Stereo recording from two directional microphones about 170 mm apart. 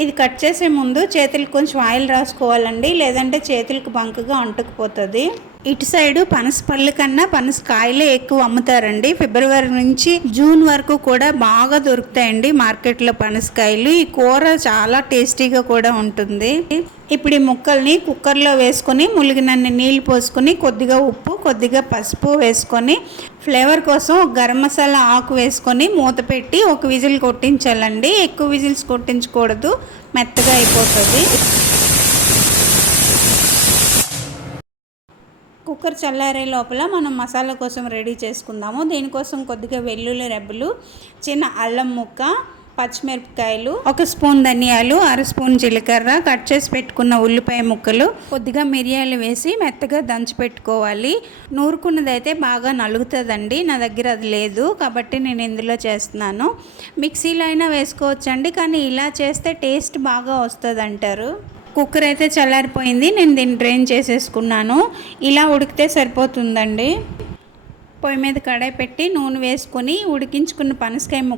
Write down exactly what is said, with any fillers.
ఇది కట్ చేసే ముందు చేతులకు కొంచెం ఆయిల్ రాసుకోవాలండి, లేదంటే చేతులకు బంకగా అంటుకుపోతుంది. ఇటు సైడు పనస పళ్ళు కన్నా పనస కాయలే ఎక్కువ అమ్ముతారండి. ఫిబ్రవరి నుంచి జూన్ వరకు కూడా బాగా దొరుకుతాయండి మార్కెట్లో పనసకాయలు. ఈ కూర చాలా టేస్టీగా కూడా ఉంటుంది. ఇప్పుడు ఈ ముక్కల్ని కుక్కర్లో వేసుకొని ములిగినన్ని నీళ్ళు పోసుకొని కొద్దిగా ఉప్పు కొద్దిగా పసుపు వేసుకొని ఫ్లేవర్ కోసం గరం మసాలా ఆకు వేసుకొని మూత పెట్టి ఒక విజిల్ కొట్టించాలండి. ఎక్కువ విజిల్స్ కొట్టించకూడదు, మెత్తగా అయిపోతుంది. కుక్కర్ చల్లారే లోపల మనం మసాలా కోసం రెడీ చేసుకుందాము. దీనికోసం కొద్దిగా వెల్లుల్లి రెబ్బలు, చిన్న అల్లం ముక్క, పచ్చిమిరపకాయలు, ఒక స్పూన్ ధనియాలు, అర స్పూన్ జీలకర్ర, కట్ చేసి పెట్టుకున్న ఉల్లిపాయ ముక్కలు, కొద్దిగా మిరియాలు వేసి మెత్తగా దంచి పెట్టుకోవాలి. నూరుకున్నదైతే బాగా నలుగుతుందండి, నా దగ్గర అది లేదు కాబట్టి నేను ఇందులో చేస్తున్నాను. మిక్సీలో అయినా వేసుకోవచ్చండి, కానీ ఇలా చేస్తే టేస్ట్ బాగా వస్తుంది అంటారు. కుక్కర్ అయితే చల్లారిపోయింది, నేను దీన్ని డ్రైన్ చేసేసుకున్నాను. ఇలా ఉడికితే సరిపోతుందండి. పొయ్యి మీద కడాయి పెట్టి నూనె వేసుకొని ఉడికించుకున్న పనసకాయ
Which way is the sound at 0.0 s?
45° right (ahead or behind).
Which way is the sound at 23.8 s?
45° right (ahead or behind).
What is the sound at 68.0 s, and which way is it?
A woman's voice, 45° right (ahead or behind).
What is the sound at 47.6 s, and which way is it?
A woman's voice, 50° right (ahead or behind).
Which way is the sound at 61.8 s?
55° right (ahead or behind).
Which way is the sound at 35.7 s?
35° right (ahead or behind).